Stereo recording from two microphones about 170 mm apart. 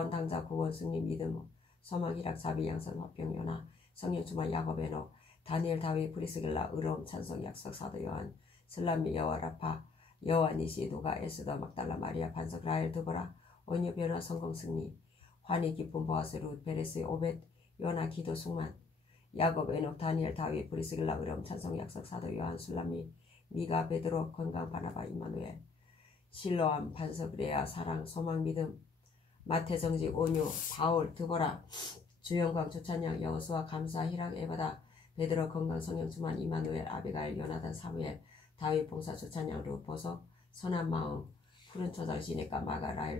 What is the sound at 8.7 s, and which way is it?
Speech, 35° left (ahead or behind).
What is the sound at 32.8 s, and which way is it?
Speech, 30° left (ahead or behind).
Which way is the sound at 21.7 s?
35° left (ahead or behind).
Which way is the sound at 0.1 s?
35° left (ahead or behind).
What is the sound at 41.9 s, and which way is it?
Speech, 30° left (ahead or behind).